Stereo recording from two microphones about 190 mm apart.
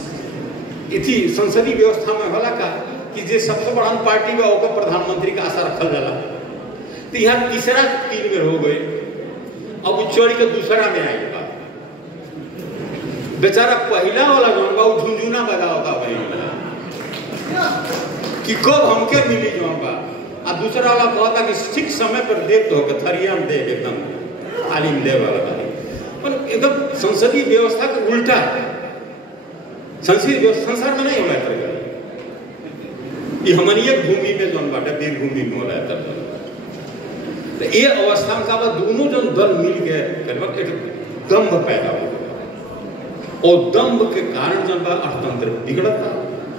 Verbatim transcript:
इति संसदीय व्यवस्था में होला का कि जे सबसे बड़ा पार्टी बा ओकर प्रधानमंत्री का आशा रखल जाला। तो यहाँ तीसरा तीन बेर हो गए, अब चढ़ के दूसरा में आई बा। बेचारा पहला वाला जौन बा झुंझुना बजावता भाई कि कब हमके मिली जौन बा, आ दूसरा वाला कहता कि ठीक समय पर देव तो होकर थरिया में देव एकदम तालीम दे वाला पर एकदम संसदीय व्यवस्था का उल्टा संसदीय व्यवस्था संसार में नहीं होला करेगा। ये हमारी एक भूमि में जौन बाटे देव भूमि में होला तर तो ये अवस्था में का दोनों जन दल मिल के करवा एक दम्भ पैदा हो और दम्भ के कारण जन बा अर्थतंत्र बिगड़ता।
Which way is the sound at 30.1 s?
45° left (ahead or behind).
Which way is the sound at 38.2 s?
45° left (ahead or behind).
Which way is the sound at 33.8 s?
50° left (ahead or behind).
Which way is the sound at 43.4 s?
90° left.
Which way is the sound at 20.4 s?
45° left (ahead or behind).